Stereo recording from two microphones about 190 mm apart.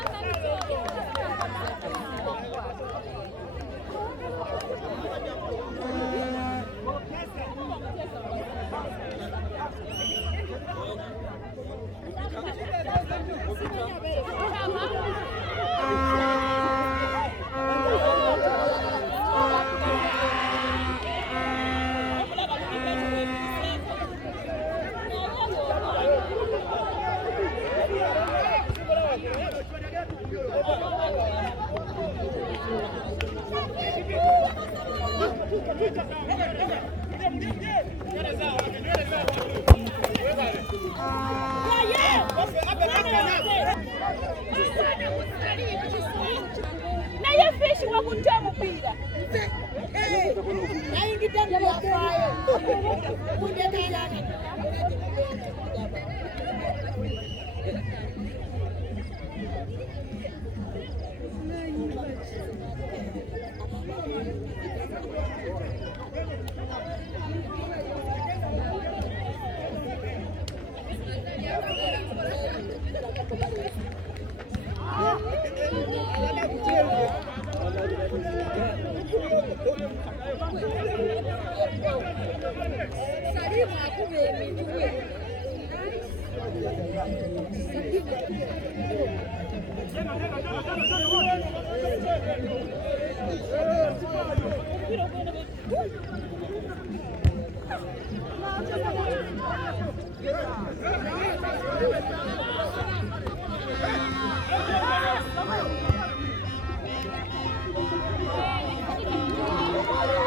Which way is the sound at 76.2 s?
45° right (ahead or behind).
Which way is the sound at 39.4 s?
15° right (ahead or behind).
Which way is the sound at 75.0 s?
45° right (ahead or behind).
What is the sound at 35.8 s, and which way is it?
Chatter, 50° right (ahead or behind).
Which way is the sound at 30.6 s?
30° left (ahead or behind).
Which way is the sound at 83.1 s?
55° right (ahead or behind).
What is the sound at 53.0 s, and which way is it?
Speech, 50° right (ahead or behind).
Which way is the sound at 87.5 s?
55° right (ahead or behind).